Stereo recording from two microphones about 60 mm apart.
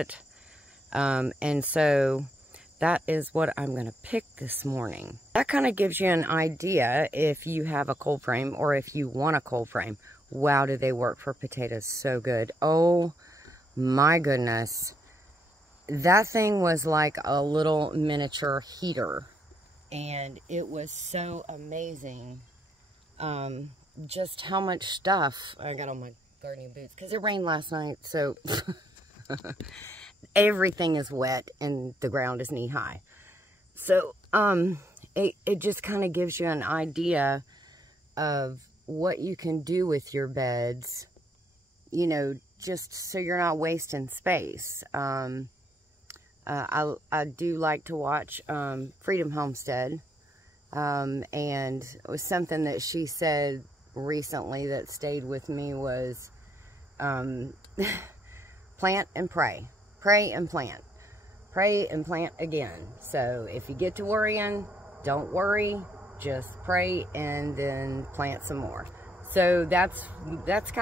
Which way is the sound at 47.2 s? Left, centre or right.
Right.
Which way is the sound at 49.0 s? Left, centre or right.
Right.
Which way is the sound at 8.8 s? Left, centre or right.
Right.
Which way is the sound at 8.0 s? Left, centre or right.
Right.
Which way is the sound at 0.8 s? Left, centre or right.
Centre.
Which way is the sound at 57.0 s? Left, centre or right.
Right.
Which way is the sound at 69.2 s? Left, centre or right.
Right.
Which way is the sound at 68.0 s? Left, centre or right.
Right.